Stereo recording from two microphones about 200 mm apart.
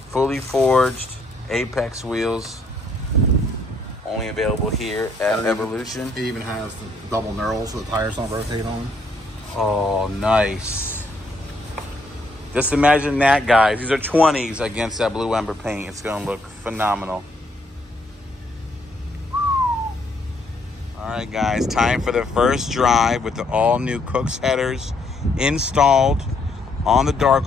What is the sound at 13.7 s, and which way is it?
Speech, 10° right (ahead or behind).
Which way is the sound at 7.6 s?
20° right (ahead or behind).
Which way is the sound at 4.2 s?
Centre (ahead or behind).